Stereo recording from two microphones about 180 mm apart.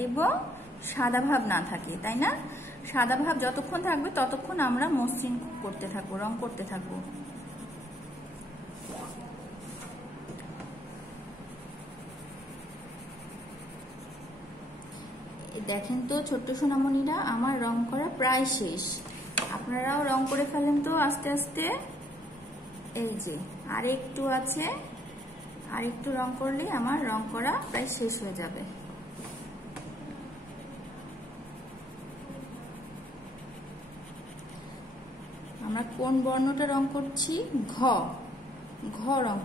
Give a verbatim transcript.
এবং সাদা ভাব না থাকে, তাই না? সাদা ভাব যতক্ষণ থাকবে ততক্ষণ আমরা মসৃণ করতে থাকবো, রং করতে থাকবো। দেখেন তো ছোট্ট সোনামণিরা, আমার রং করা প্রায় শেষ। আপনারাও রং করে ফেলেন তো আস্তে আস্তে। এই যে আর একটু আছে, আর একটু রং করলে আমার রং করা প্রায় শেষ হয়ে যাবে। আমরা কোন বর্ণটা রং করছি? ঘ, ঘ রং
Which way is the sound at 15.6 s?
20° left (ahead or behind).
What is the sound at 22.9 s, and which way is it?
A woman's voice, 15° left (ahead or behind).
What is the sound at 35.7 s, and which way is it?
A woman's voice, 20° left (ahead or behind).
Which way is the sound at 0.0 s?
10° left (ahead or behind).